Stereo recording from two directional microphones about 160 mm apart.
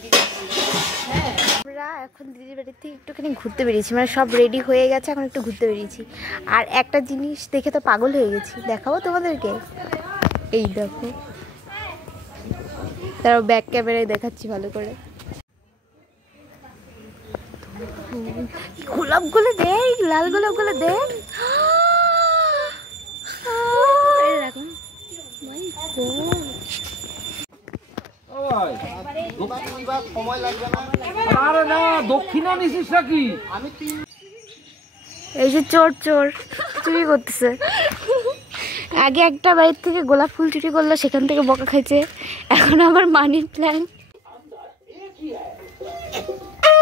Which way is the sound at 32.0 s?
Centre (ahead or behind).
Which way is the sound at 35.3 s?
15° right (ahead or behind).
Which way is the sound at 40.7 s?
25° right (ahead or behind).